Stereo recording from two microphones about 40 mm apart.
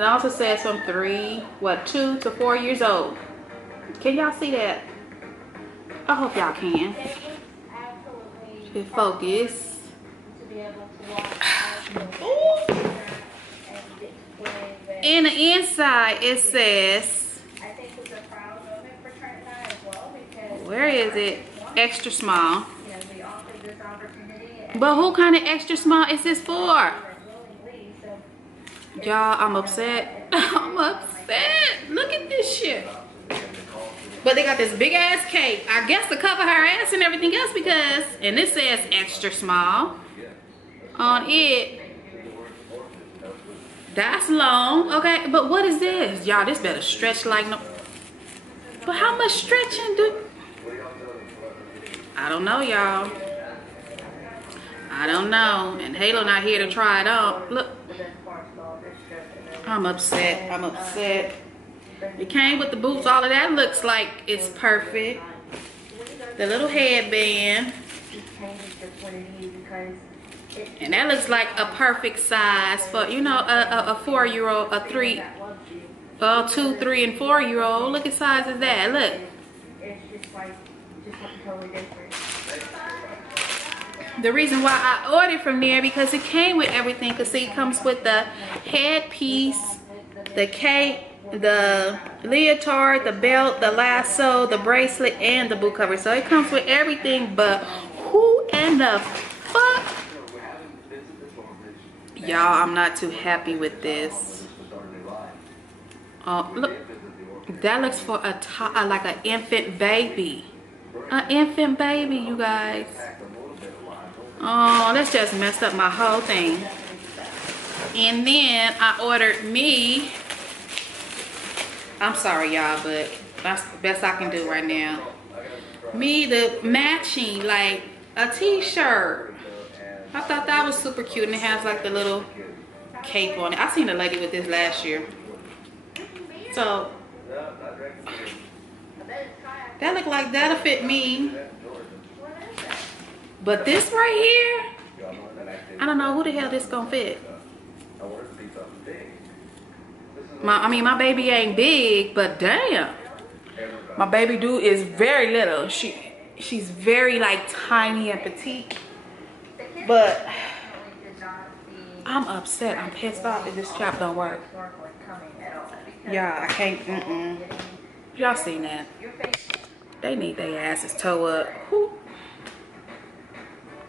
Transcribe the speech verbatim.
It also says from three, what, two to four years old. Can y'all see that? I hope y'all can. Should focus. In the inside, it says, where is it? Extra small. But who kind of extra small is this for? Y'all, I'm upset. I'm upset. Look at this shit. But they got this big ass cake. I guess to cover her ass and everything else because, and this says extra small on it. That's long, okay? But what is this? Y'all, this better stretch like no. But how much stretching do? I don't know, y'all. I don't know. And Halo not here to try it on. Look. I'm upset. I'm upset. It came with the boots. All of that looks like it's perfect. The little headband. And that looks like a perfect size for, you know, a, a, a four-year-old, a three, well, two, three, and four-year-old. Look at size is that. Look. The reason why I ordered from there because it came with everything. Cause see, it comes with the headpiece, the cape, the leotard, the belt, the lasso, the bracelet, and the boot cover. So it comes with everything. But who in the fuck? Y'all, I'm not too happy with this. Oh, look, that looks for a top, like an infant baby. An infant baby, you guys. Oh, that's just messed up my whole thing. And then I ordered me, I'm sorry y'all, but that's the best I can do right now. Me the matching, like a t-shirt. I thought that was super cute and it has like the little cape on it. I seen a lady with this last year. So, that look like that'll fit me. But this right here, I don't know who the hell this gonna fit. My, I mean, my baby ain't big, but damn. My baby dude is very little. She, she's very like tiny and petite. But I'm upset. I'm pissed off that this strap don't work. Yeah, I can't. Mm-mm. Y'all seen that? They need their asses toe up. Who?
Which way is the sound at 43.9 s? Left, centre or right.
Centre.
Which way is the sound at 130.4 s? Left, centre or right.
Centre.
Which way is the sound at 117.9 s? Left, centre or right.
Right.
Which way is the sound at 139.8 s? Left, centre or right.
Centre.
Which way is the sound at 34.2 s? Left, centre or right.
Centre.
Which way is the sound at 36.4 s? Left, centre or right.
Centre.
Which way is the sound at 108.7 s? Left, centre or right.
Centre.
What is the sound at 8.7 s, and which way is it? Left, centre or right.
A woman's voice, centre.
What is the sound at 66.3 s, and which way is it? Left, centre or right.
A woman's voice, centre.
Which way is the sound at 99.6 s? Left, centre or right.
Right.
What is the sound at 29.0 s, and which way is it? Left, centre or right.
A woman's voice, right.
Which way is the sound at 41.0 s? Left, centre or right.
Right.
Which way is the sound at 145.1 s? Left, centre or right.
Centre.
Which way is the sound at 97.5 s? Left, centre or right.
Right.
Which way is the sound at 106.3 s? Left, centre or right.
Centre.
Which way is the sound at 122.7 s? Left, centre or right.
Centre.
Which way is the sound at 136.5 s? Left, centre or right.
Centre.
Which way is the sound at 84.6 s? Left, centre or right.
Right.